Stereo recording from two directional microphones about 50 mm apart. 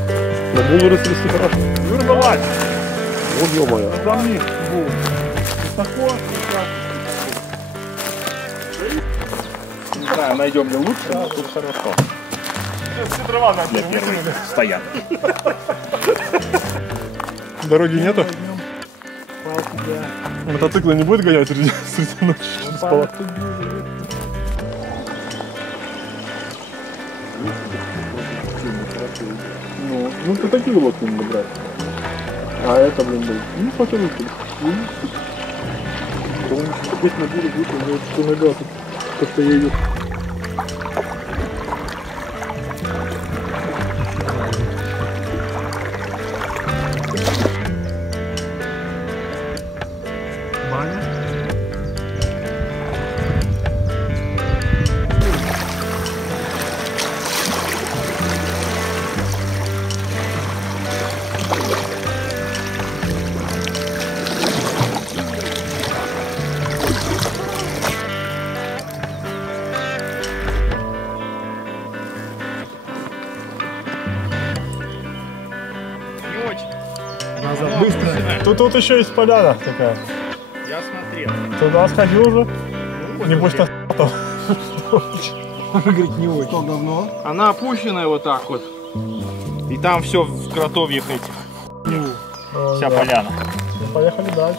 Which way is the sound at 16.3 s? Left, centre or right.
Right.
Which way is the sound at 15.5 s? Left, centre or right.
Right.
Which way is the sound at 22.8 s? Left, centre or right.
Left.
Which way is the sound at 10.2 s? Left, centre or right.
Left.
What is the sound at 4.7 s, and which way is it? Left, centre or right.
A man's voice, centre.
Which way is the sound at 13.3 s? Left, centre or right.
Right.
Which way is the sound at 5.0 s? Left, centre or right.
Centre.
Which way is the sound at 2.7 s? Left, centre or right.
Right.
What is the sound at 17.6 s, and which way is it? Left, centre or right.
A man's voice, centre.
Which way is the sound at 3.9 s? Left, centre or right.
Centre.